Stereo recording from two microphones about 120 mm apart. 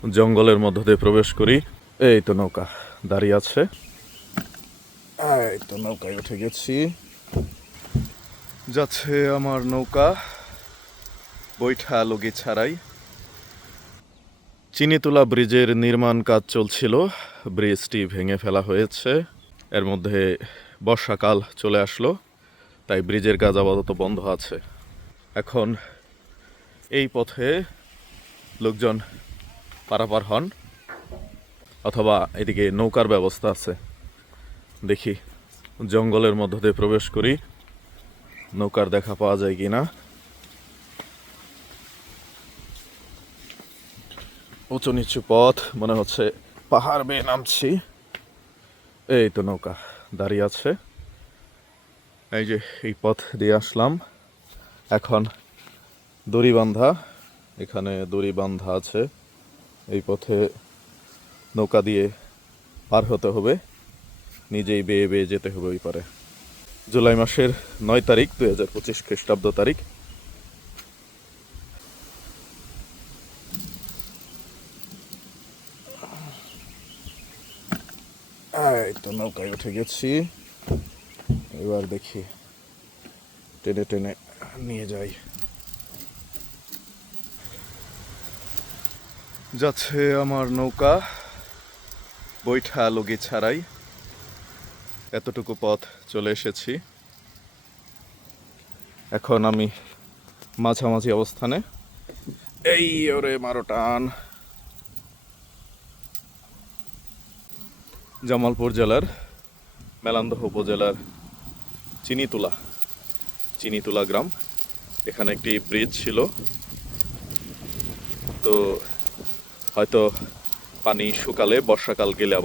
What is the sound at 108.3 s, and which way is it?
Speech, centre (ahead or behind).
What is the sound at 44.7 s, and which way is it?
Speech, 5° left (ahead or behind).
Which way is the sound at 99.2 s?
15° left (ahead or behind).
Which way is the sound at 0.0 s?
5° left (ahead or behind).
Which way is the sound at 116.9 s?
5° right (ahead or behind).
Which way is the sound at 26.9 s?
Centre (ahead or behind).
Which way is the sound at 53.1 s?
30° left (ahead or behind).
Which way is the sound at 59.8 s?
45° left (ahead or behind).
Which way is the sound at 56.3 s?
20° left (ahead or behind).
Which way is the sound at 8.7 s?
Centre (ahead or behind).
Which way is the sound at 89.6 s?
Centre (ahead or behind).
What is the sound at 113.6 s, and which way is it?
Speech, 10° left (ahead or behind).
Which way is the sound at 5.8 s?
40° left (ahead or behind).